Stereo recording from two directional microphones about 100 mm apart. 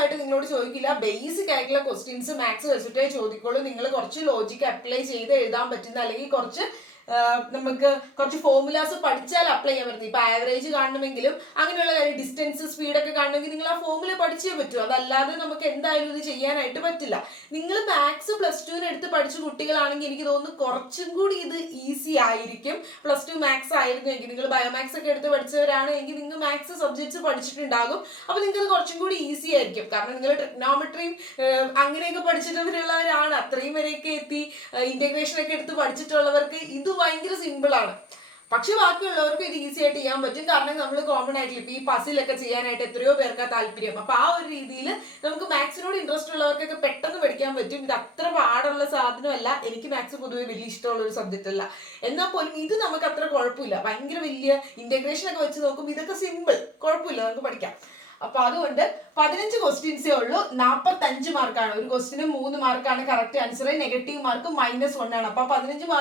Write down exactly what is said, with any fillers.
ആയിട്ട് നിങ്ങളോട് ചോദിക്കില്ല. ബേസിക് ആയിട്ടുള്ള ക്വസ്റ്റ്യൻസ് മാത്സ് വെച്ചിട്ടേ ചോദിക്കുള്ളൂ. നിങ്ങൾ കുറച്ച് ലോജിക്ക് അപ്ലൈ ചെയ്ത് എഴുതാൻ പറ്റുന്ന അല്ലെങ്കിൽ കുറച്ച് നമുക്ക് കുറച്ച് ഫോർമുലാസ് പഠിച്ചാൽ അപ്ലൈ ചെയ്യാൻ പറ്റുന്നത്. ഇപ്പൊ ആവറേജ് കാണണമെങ്കിലും അങ്ങനെയുള്ള കാര്യം ഡിസ്റ്റൻസ് സ്പീഡൊക്കെ കാണണമെങ്കിൽ നിങ്ങൾ ആ ഫോർമുല പഠിച്ചേ പറ്റൂ. അതല്ലാതെ നമുക്ക് എന്തായാലും ഇത് ചെയ്യാനായിട്ട് പറ്റില്ല. നിങ്ങൾ മാത്സ് പ്ലസ് ടുവിന് എടുത്ത് പഠിച്ച കുട്ടികളാണെങ്കിൽ എനിക്ക് തോന്നുന്നു കുറച്ചും കൂടി ഇത് ഈസി ആയിരിക്കും. പ്ലസ് ടു മാത്സ് ആയിരുന്നെങ്കിൽ നിങ്ങൾ ബയോമാത്സ് ഒക്കെ എടുത്ത് പഠിച്ചവരാണ് എങ്കിൽ നിങ്ങൾ മാത്സ് സബ്ജക്ട്സ് പഠിച്ചിട്ടുണ്ടാകും. അപ്പൊ നിങ്ങൾക്ക് അത് കുറച്ചും കൂടി ഈസി ആയിരിക്കും. കാരണം നിങ്ങൾ ട്രിഗ്നോമെട്രിയും അങ്ങനെയൊക്കെ പഠിച്ചിട്ടുള്ളവരാണ്. അത്രയും വരെയൊക്കെ എത്തി ഇന്റഗ്രേഷൻ ഒക്കെ എടുത്ത് പഠിച്ചിട്ടുള്ളവർക്ക് ഇത് ഭയങ്കര സിമ്പിൾ ആണ്. പക്ഷെ ബാക്കിയുള്ളവർക്ക് ഇത് ഈസി ആയിട്ട് ചെയ്യാൻ പറ്റും. കാരണം നമ്മൾ കോമൺ ആയിട്ട് ഇപ്പൊ ഈ പസിലൊക്കെ ചെയ്യാനായിട്ട് എത്രയോ പേർക്കാ താല്പര്യം. അപ്പൊ ആ ഒരു രീതിയിൽ നമുക്ക് മാത്സിനോട് ഇൻട്രസ്റ്റ് ഉള്ളവർക്കൊക്കെ പെട്ടെന്ന് പഠിക്കാൻ പറ്റും. ഇത് അത്ര പാടുള്ള സാധനമല്ല. എനിക്ക് മാത്സ് പൊതുവെ വലിയ ഇഷ്ടമുള്ള ഒരു സബ്ജക്റ്റ് അല്ല. എന്നാൽ പോലും ഇത് നമുക്ക് അത്ര കുഴപ്പമില്ല. ഭയങ്കര വലിയ ഇന്റഗ്രേഷൻ ഒക്കെ വെച്ച് നോക്കുമ്പോൾ ഇതൊക്കെ സിമ്പിൾ, കുഴപ്പമില്ല, നമുക്ക് പഠിക്കാം. അപ്പൊ അതുകൊണ്ട് പതിനഞ്ച് ക്വസ്റ്റ്യൻസേ ഉള്ളൂ. നാൽപ്പത്തഞ്ച് മാർക്കാണ്. ഒരു ക്വസ്റ്റിന് മൂന്ന് മാർക്കാണ് correct answer. Negative mark minus one ആണ്. അപ്പൊ പതിനഞ്ച്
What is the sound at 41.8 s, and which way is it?
Speech, 45° left (ahead or behind).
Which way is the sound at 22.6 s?
45° left (ahead or behind).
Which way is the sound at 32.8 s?
45° left (ahead or behind).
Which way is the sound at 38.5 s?
50° left (ahead or behind).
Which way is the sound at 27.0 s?
45° left (ahead or behind).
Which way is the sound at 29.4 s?
45° left (ahead or behind).